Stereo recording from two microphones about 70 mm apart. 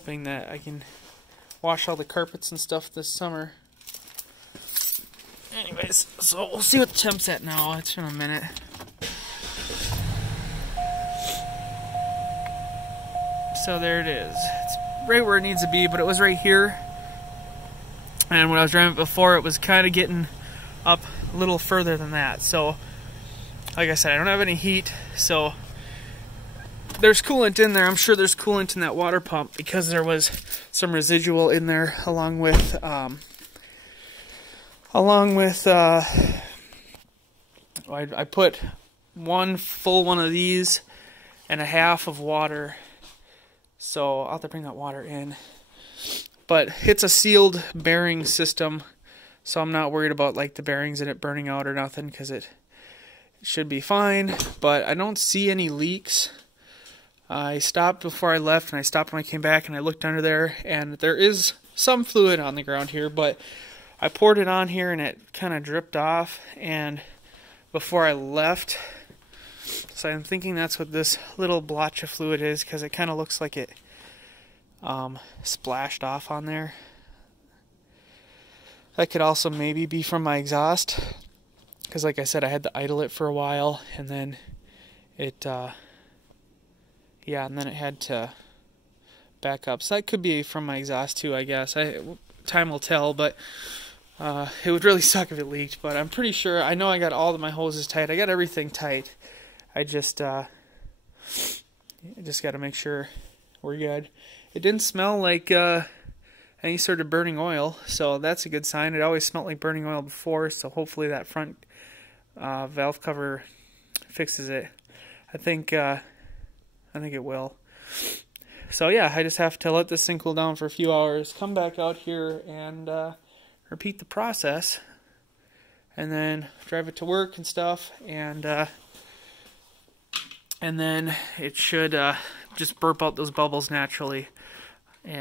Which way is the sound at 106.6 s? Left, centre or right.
Right.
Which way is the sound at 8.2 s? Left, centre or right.
Left.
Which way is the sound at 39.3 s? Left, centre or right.
Right.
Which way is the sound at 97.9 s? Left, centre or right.
Right.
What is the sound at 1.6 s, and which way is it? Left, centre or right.
Speech, left.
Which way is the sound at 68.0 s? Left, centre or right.
Right.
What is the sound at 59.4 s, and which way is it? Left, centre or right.
Speech, right.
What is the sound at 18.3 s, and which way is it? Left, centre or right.
Speech, right.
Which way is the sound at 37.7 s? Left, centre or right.
Right.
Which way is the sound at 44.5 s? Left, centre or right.
Centre.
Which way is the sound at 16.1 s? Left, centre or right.
Right.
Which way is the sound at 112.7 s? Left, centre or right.
Right.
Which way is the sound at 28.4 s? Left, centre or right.
Left.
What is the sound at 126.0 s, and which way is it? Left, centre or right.
Speech, right.